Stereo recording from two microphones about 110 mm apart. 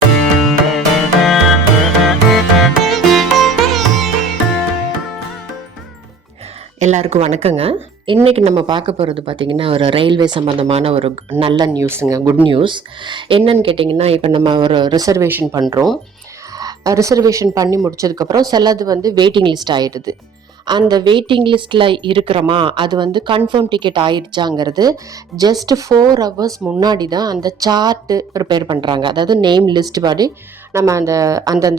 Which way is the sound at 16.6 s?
35° right (ahead or behind).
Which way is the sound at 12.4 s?
50° right (ahead or behind).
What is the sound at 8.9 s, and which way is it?
Speech, 60° right (ahead or behind).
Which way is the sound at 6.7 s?
90° right.